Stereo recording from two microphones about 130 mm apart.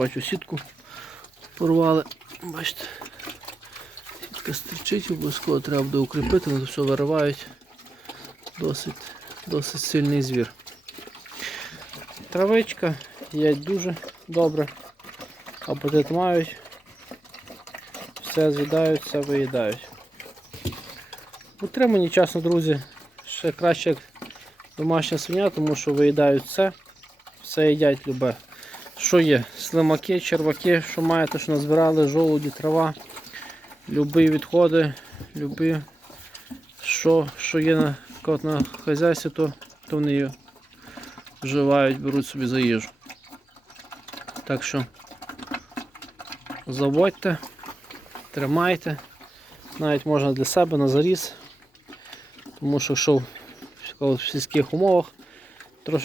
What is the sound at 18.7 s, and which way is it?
Speech, 10° left (ahead or behind).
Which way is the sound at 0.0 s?
15° left (ahead or behind).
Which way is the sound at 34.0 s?
5° left (ahead or behind).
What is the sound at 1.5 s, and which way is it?
Speech, 20° right (ahead or behind).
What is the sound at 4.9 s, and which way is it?
Speech, 25° right (ahead or behind).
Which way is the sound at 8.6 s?
20° right (ahead or behind).